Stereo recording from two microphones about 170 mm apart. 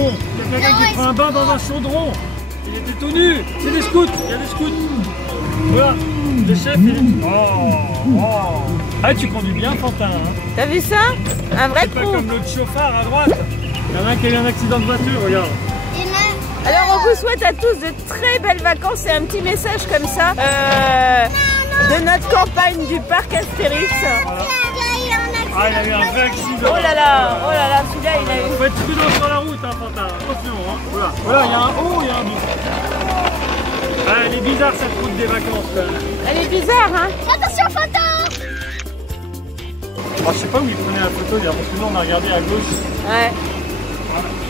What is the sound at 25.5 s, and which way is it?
Speech, 20° left (ahead or behind).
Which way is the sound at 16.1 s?
40° left (ahead or behind).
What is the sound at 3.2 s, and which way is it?
Speech, 90° left.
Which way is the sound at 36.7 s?
10° left (ahead or behind).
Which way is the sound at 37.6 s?
10° left (ahead or behind).